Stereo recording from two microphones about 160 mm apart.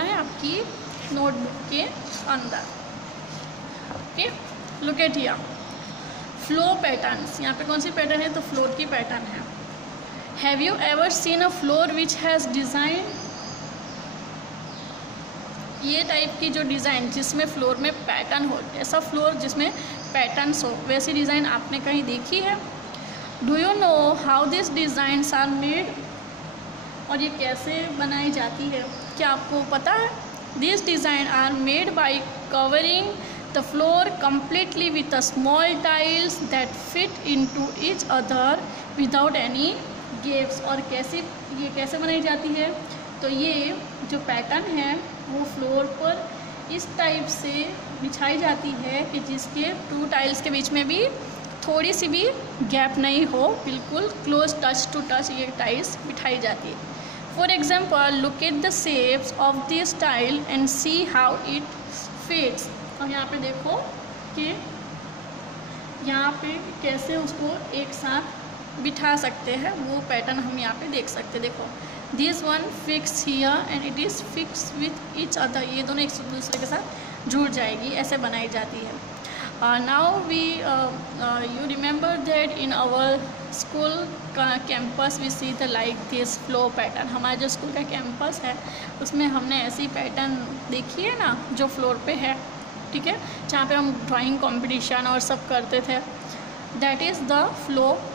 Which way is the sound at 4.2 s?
90° right.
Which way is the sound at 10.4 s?
85° right.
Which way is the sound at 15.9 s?
90° right.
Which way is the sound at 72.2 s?
75° right (ahead or behind).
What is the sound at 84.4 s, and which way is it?
A woman's voice, 85° right.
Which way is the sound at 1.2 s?
90° right.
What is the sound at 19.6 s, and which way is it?
A woman's voice, 90° right.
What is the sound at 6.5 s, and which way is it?
A woman's voice, 90° right.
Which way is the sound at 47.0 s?
70° right (ahead or behind).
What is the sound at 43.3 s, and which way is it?
A woman's voice, 65° right (ahead or behind).